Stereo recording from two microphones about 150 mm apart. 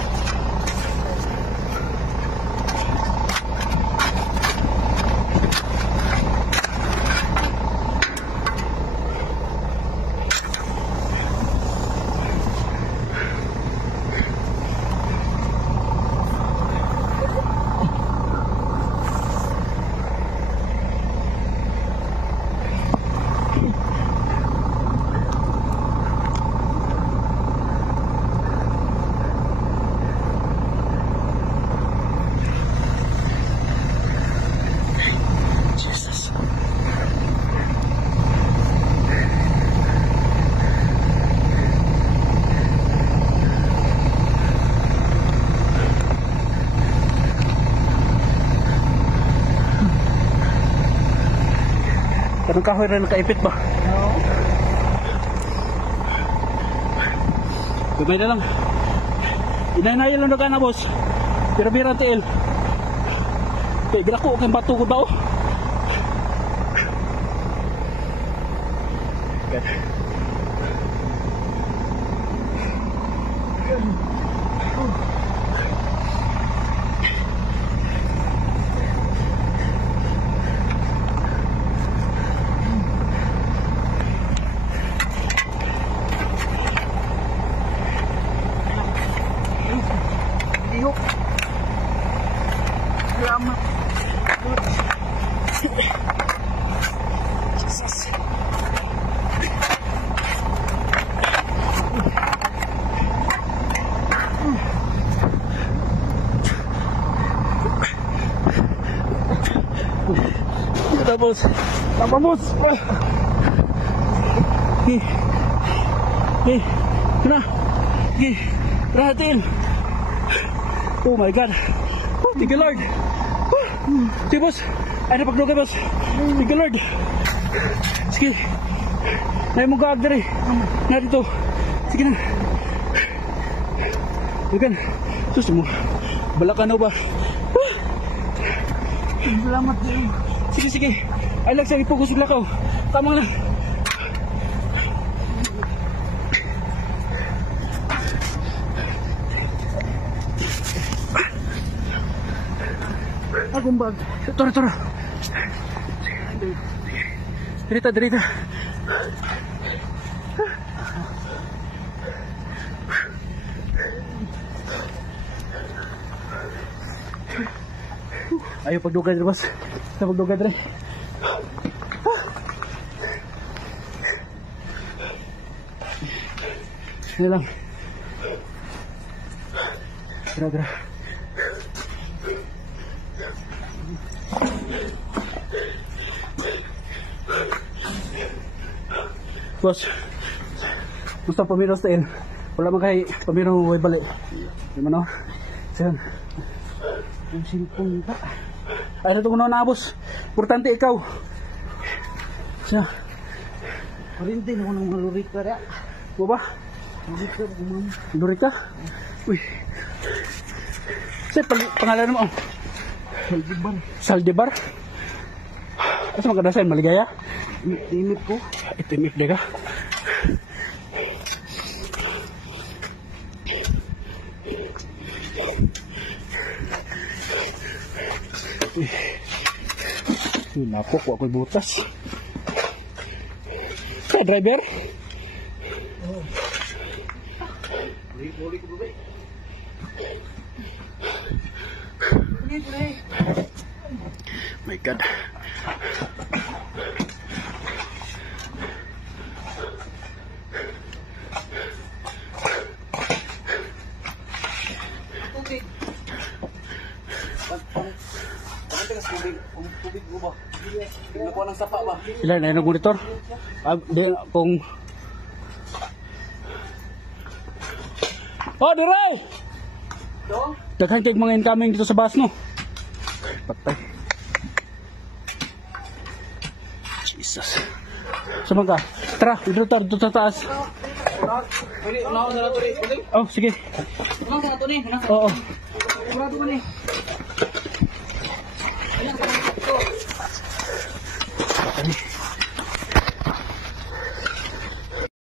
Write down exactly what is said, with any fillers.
Anong kahoy rin nakaipit ba? Oo. Gabay na lang. Inay-inay lang na boss. Bira-bira tiil. Kaya ginako kang bato ko ba o? Salamat. Jesus. Ya vamos. Vamos. Gi. Gi. Kena. Gi. Perhatiin. Oh my God. Oh, thank you Lord. Sige boss, ay napagluga boss. Thank you Lord. Sige. Nay mo gaag diri. Nga dito. Sige na. Bukan. Sus mo. Balakano ba? Salamat din. Sige sige. Ay lang sa ipokus lakaw. Tama na. Akong bag. Tara, tara. Dirita, dirita. Ayaw pagdugay dito, boss. Ayaw pagdugay dito. Ini lang. Tara, tara. Boss, gusto pamiro sa il. Wala man kay pamiro way balik. Di man no? Sen. Yung silpong ta. Ay nato na boss. Importante ikaw. Sa. Parinti mo nang malurik ka ra. Mo ba? Malurik ka man. Malurik ka? Uy. Sa pangalan mo. Saldibar. Saldibar? Asa magkadasan maligaya? Itimip ko. Itimip di ka? Uy, napok, wak ko'y butas. Kaya driver? Oo. Buli-buli ko ba? Buli-buli. My God. Tubig. Tubig mo ba? Tingnan ko ng sapa ba? Ilan na yung monitor? Ah, di, kung... Oh, diray! Ito? Daghan kayong mga incoming dito sa bus, no? Patay. Jesus. Sama ka? Tara, dito tar, dito sa taas. Oh, sige. Oo. Patay.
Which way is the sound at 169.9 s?
5° left (ahead or behind).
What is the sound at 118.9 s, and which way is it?
Speech, 60° left (ahead or behind).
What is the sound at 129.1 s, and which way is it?
Speech, 75° left (ahead or behind).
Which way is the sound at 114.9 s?
50° left (ahead or behind).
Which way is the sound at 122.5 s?
90° left.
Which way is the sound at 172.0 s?
25° left (ahead or behind).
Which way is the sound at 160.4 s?
20° left (ahead or behind).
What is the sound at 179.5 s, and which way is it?
Hiccup, 30° left (ahead or behind).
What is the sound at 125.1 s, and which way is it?
Speech, 65° left (ahead or behind).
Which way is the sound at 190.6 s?
30° left (ahead or behind).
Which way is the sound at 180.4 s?
5° left (ahead or behind).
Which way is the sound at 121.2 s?
65° left (ahead or behind).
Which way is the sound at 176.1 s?
35° left (ahead or behind).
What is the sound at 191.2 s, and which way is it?
Speech, 10° left (ahead or behind).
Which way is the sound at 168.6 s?
5° left (ahead or behind).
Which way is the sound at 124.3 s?
90° left.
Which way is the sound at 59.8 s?
40° left (ahead or behind).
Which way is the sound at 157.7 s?
Centre (ahead or behind).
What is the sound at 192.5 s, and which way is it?
Speech, 5° left (ahead or behind).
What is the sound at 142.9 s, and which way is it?
Speech, 45° left (ahead or behind).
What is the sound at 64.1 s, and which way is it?
Speech, 45° left (ahead or behind).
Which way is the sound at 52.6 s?
20° left (ahead or behind).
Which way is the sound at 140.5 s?
50° left (ahead or behind).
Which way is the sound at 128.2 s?
30° left (ahead or behind).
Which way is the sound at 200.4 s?
20° left (ahead or behind).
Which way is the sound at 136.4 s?
50° left (ahead or behind).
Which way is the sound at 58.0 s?
40° left (ahead or behind).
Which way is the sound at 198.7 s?
35° left (ahead or behind).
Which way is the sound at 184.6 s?
40° left (ahead or behind).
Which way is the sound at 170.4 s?
30° left (ahead or behind).